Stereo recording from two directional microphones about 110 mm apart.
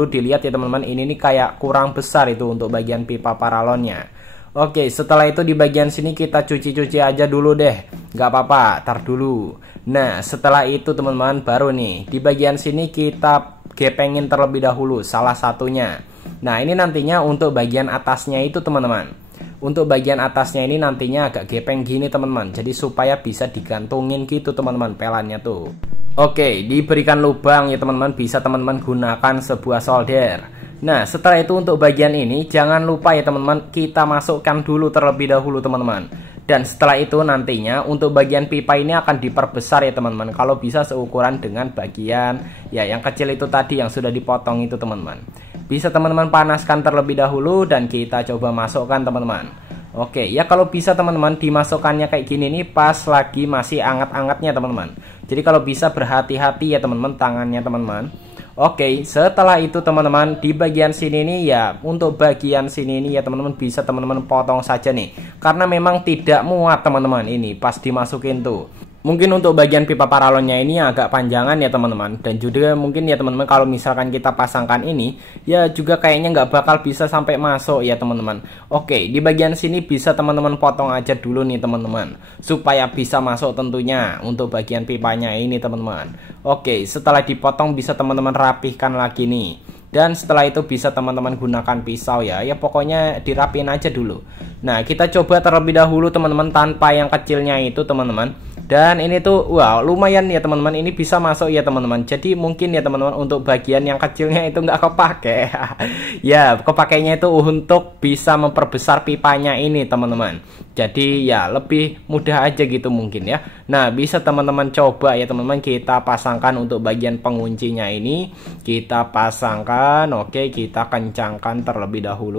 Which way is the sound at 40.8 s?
15° left (ahead or behind).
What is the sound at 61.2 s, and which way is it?
Speech, 25° left (ahead or behind).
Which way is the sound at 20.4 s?
30° left (ahead or behind).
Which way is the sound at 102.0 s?
20° left (ahead or behind).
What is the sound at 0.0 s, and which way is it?
Speech, 25° left (ahead or behind).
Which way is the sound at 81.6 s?
20° left (ahead or behind).